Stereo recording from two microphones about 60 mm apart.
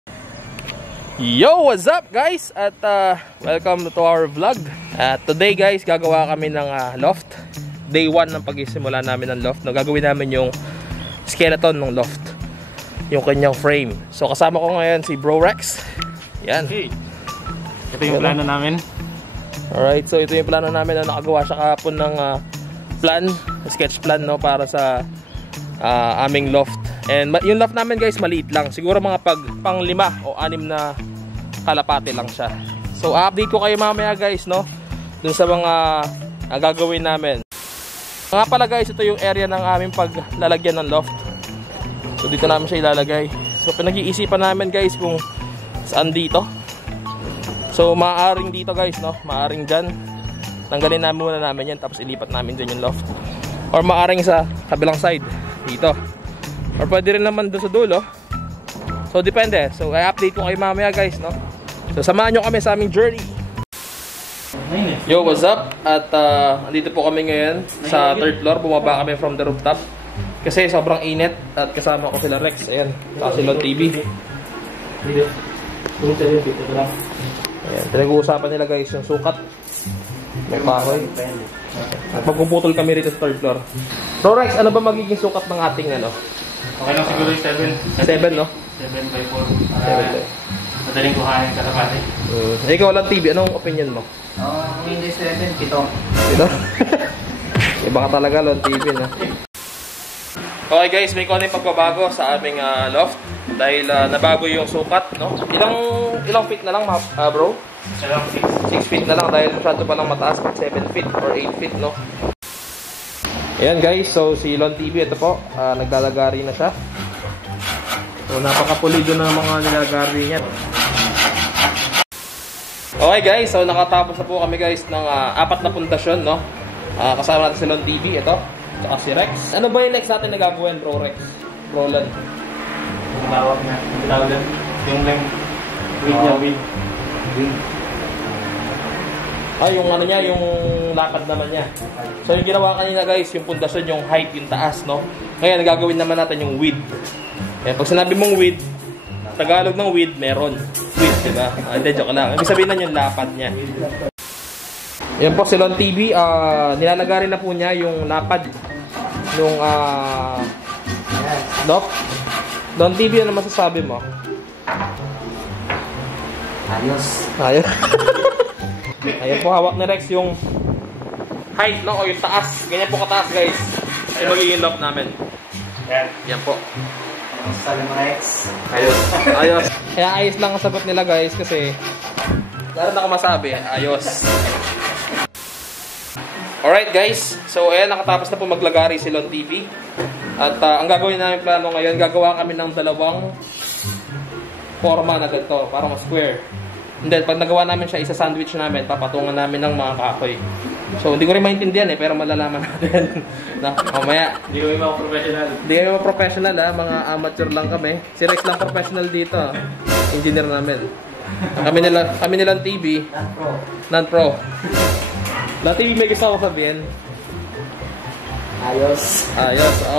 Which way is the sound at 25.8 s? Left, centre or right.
Centre.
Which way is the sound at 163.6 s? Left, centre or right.
Left.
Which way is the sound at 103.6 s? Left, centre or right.
Left.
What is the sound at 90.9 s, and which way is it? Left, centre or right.
Speech, right.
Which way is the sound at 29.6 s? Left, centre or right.
Right.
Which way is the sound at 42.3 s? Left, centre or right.
Left.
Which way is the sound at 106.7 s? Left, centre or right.
Left.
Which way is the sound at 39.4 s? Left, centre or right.
Centre.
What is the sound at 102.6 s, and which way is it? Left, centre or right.
Speech, centre.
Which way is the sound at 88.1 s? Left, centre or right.
Left.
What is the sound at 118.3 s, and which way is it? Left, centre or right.
A man's voice, left.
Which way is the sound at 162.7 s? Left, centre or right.
Left.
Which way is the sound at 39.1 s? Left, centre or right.
Centre.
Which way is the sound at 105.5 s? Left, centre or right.
Left.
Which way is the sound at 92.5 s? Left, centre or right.
Left.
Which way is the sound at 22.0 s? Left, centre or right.
Right.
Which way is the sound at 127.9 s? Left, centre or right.
Left.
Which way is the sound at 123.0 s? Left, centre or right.
Left.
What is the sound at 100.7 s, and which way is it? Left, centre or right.
Speech, centre.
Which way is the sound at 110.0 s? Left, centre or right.
Left.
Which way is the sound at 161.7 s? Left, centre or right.
Left.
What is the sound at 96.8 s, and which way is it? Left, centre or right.
Speech, left.